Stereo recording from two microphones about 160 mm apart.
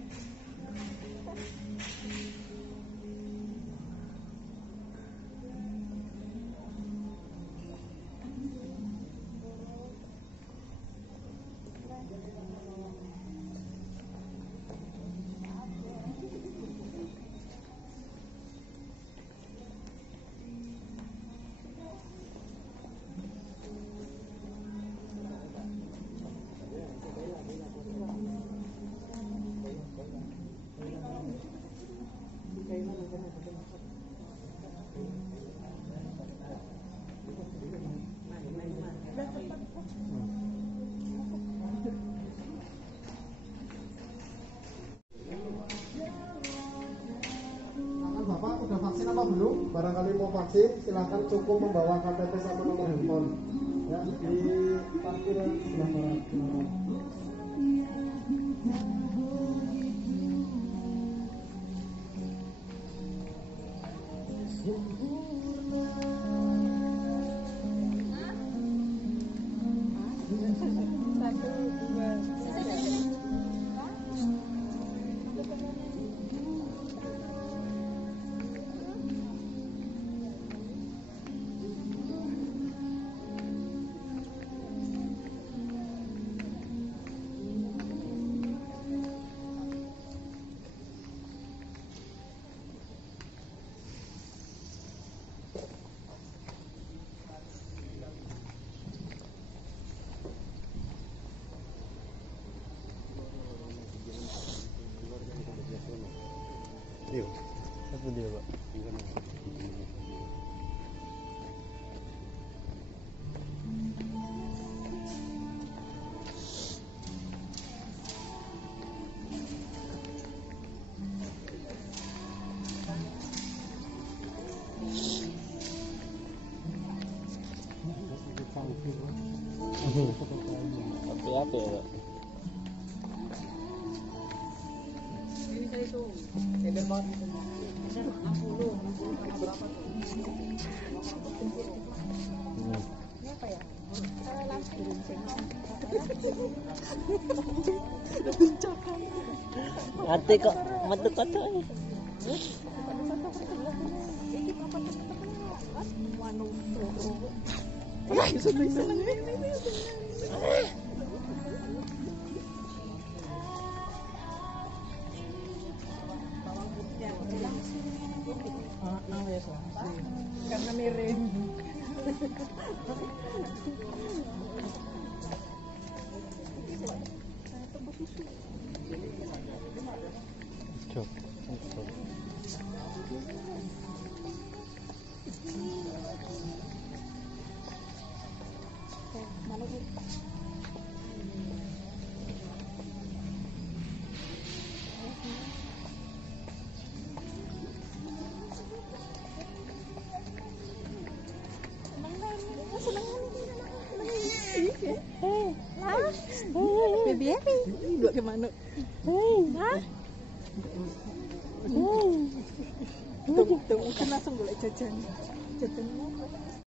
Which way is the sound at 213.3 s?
20° left (ahead or behind).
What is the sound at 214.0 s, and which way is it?
Speech, 5° left (ahead or behind).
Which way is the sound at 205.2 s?
10° left (ahead or behind).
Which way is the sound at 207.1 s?
5° left (ahead or behind).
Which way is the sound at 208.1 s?
Centre (ahead or behind).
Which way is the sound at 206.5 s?
20° left (ahead or behind).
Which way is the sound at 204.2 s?
20° left (ahead or behind).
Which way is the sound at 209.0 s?
25° left (ahead or behind).